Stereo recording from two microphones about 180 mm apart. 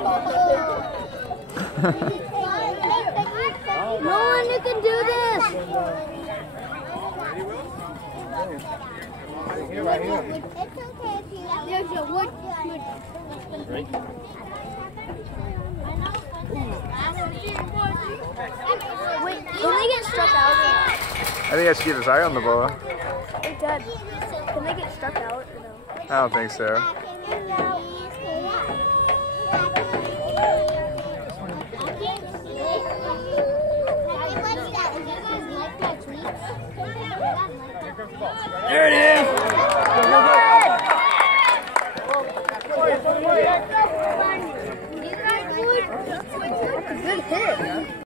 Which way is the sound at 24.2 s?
30° left (ahead or behind).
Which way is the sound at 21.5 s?
15° left (ahead or behind).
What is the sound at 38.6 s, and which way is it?
Run, 45° right (ahead or behind).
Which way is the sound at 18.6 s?
20° left (ahead or behind).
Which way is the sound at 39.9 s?
15° left (ahead or behind).